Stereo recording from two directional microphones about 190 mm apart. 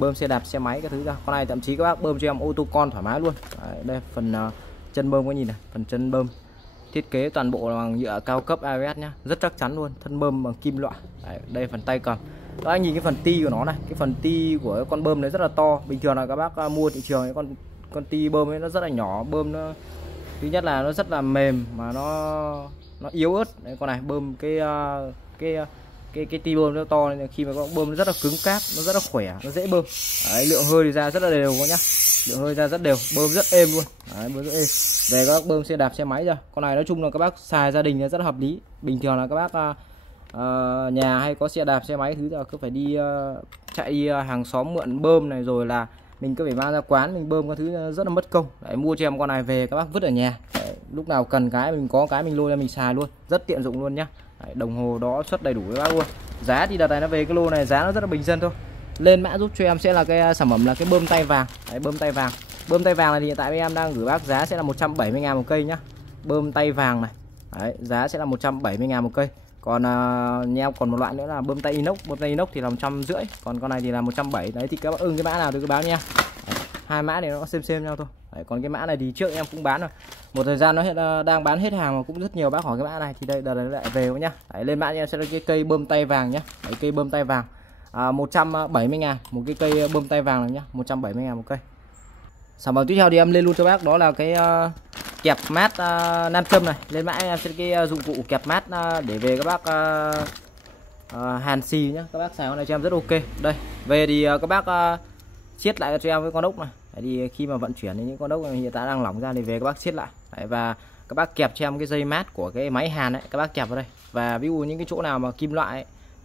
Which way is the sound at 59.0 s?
30° right (ahead or behind).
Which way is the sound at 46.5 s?
20° right (ahead or behind).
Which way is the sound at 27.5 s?
15° left (ahead or behind).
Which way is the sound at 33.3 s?
5° right (ahead or behind).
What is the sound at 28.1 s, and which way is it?
Speech, 20° left (ahead or behind).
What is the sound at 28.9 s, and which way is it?
Snake, 10° left (ahead or behind).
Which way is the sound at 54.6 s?
5° left (ahead or behind).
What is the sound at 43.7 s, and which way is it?
Speech, 5° right (ahead or behind).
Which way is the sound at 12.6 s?
10° right (ahead or behind).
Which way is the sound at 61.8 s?
15° left (ahead or behind).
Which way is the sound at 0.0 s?
20° left (ahead or behind).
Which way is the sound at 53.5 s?
15° right (ahead or behind).